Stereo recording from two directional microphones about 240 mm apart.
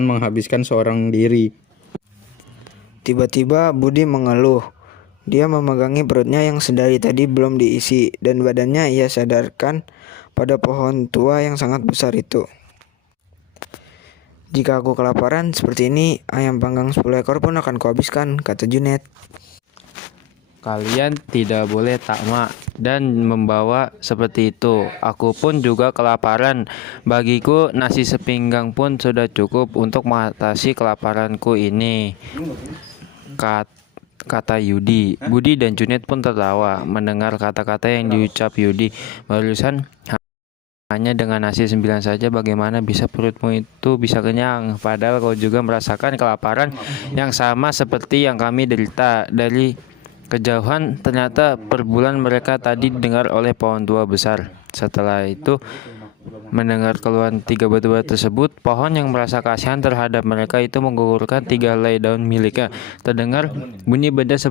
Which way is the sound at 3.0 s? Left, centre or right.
Left.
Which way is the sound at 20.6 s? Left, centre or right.
Left.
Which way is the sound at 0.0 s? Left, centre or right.
Left.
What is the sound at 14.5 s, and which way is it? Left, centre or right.
Speech, left.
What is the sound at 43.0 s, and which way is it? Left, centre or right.
Speech, left.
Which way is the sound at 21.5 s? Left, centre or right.
Left.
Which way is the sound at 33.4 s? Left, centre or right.
Left.